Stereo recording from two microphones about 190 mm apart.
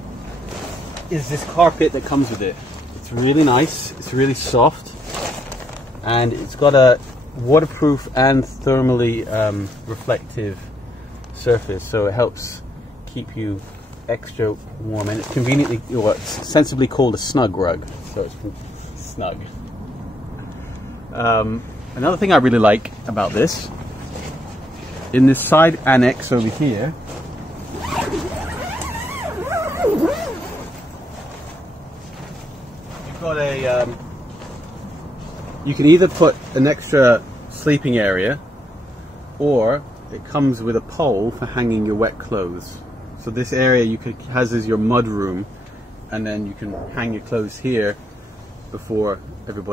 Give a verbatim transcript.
is this carpet that comes with it. It's really nice, it's really soft, and it's got a waterproof and thermally um, reflective surface, so it helps keep you extra warm, and it's conveniently, well, it's sensibly called a snug rug, so it's snug. Um, another thing I really like about this, in this side annex over here, you've got a, um, you can either put an extra sleeping area, or it comes with a pole for hanging your wet clothes. So this area you could has as your mud room, and then you can hang your clothes here before everybody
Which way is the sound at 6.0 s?
30° left (ahead or behind).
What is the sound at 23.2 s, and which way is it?
Speech, 10° left (ahead or behind).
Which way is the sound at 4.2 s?
35° left (ahead or behind).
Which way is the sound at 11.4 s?
10° left (ahead or behind).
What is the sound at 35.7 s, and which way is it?
Speech, 20° right (ahead or behind).